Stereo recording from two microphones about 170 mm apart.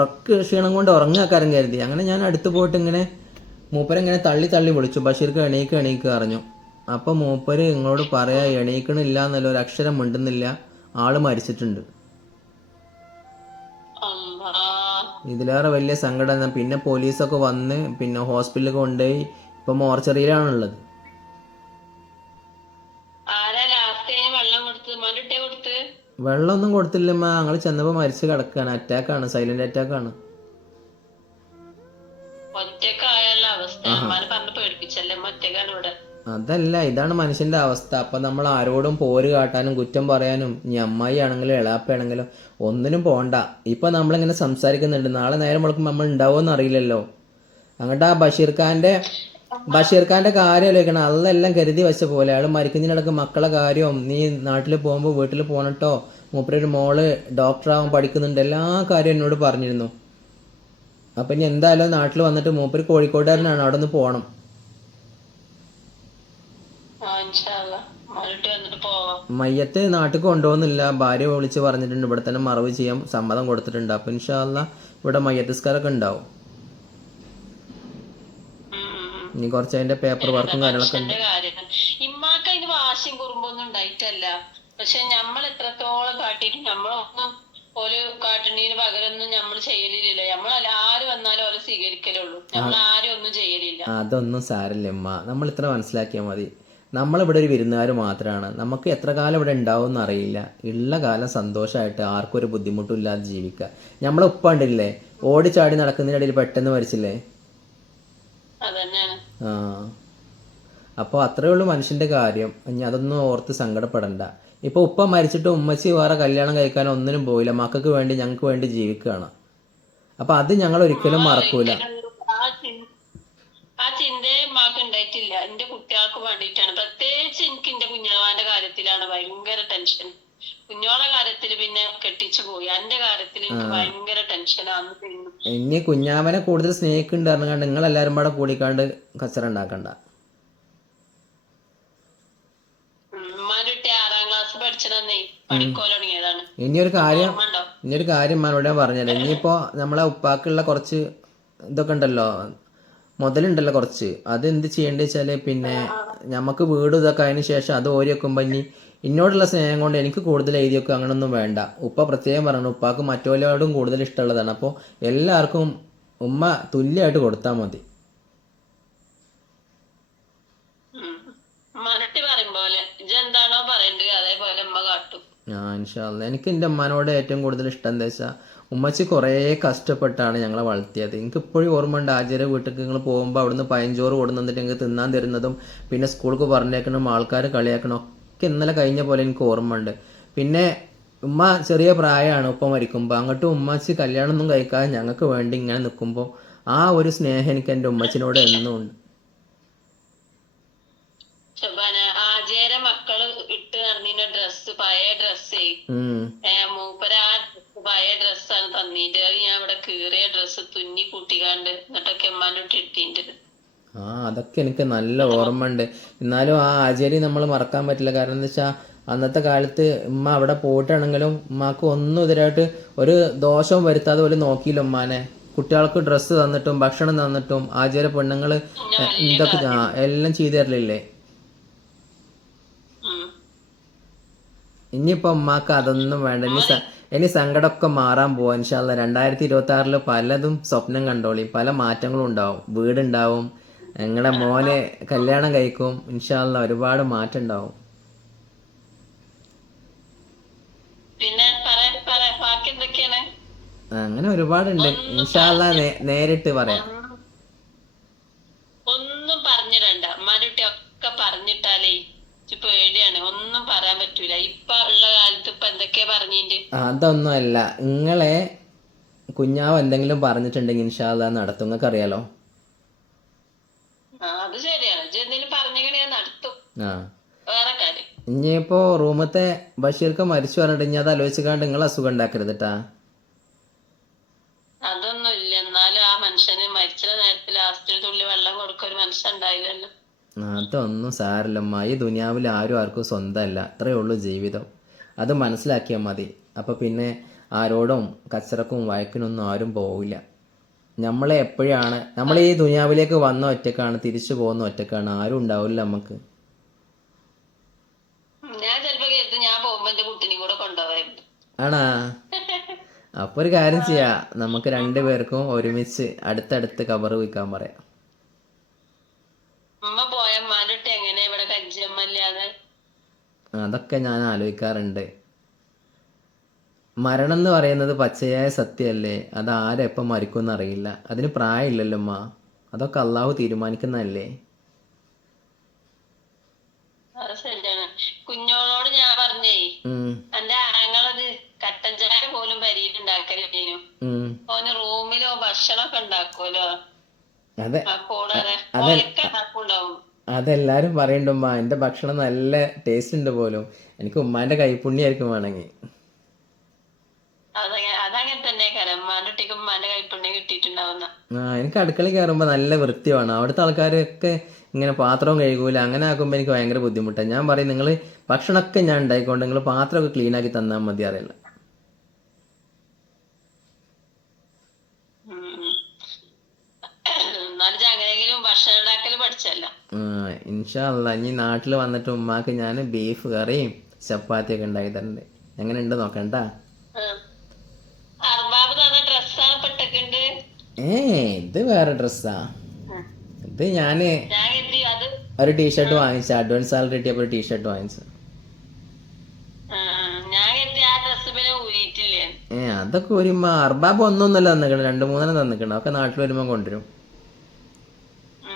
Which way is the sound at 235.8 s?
30° right (ahead or behind).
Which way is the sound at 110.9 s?
15° right (ahead or behind).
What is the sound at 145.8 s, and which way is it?
Speech, 30° left (ahead or behind).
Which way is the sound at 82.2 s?
30° left (ahead or behind).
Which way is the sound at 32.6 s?
30° left (ahead or behind).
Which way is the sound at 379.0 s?
30° left (ahead or behind).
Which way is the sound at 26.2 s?
15° right (ahead or behind).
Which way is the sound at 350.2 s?
15° right (ahead or behind).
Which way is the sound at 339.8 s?
20° right (ahead or behind).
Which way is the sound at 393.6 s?
15° right (ahead or behind).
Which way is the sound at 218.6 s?
15° right (ahead or behind).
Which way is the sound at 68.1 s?
35° left (ahead or behind).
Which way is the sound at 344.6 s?
50° left (ahead or behind).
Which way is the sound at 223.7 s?
15° right (ahead or behind).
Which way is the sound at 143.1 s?
35° left (ahead or behind).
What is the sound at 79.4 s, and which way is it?
Speech, 15° right (ahead or behind).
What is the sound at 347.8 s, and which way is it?
Speech, 30° left (ahead or behind).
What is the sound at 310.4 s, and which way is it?
Telephone, 30° left (ahead or behind).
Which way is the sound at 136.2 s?
15° right (ahead or behind).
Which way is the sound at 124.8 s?
30° left (ahead or behind).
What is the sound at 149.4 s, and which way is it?
Speech, 15° right (ahead or behind).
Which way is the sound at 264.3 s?
35° left (ahead or behind).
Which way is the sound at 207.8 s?
35° left (ahead or behind).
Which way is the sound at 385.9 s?
15° right (ahead or behind).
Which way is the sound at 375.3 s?
35° left (ahead or behind).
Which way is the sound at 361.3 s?
15° right (ahead or behind).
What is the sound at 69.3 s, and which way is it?
Speech, 15° right (ahead or behind).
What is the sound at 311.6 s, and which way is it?
Speech, 15° right (ahead or behind).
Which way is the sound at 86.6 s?
35° left (ahead or behind).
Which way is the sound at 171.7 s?
35° left (ahead or behind).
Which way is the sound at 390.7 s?
15° right (ahead or behind).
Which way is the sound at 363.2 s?
15° right (ahead or behind).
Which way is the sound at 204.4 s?
30° left (ahead or behind).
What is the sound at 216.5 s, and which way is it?
Speech, 40° right (ahead or behind).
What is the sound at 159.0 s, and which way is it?
Speech, 15° right (ahead or behind).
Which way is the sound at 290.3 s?
15° right (ahead or behind).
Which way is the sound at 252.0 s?
35° left (ahead or behind).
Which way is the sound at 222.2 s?
40° right (ahead or behind).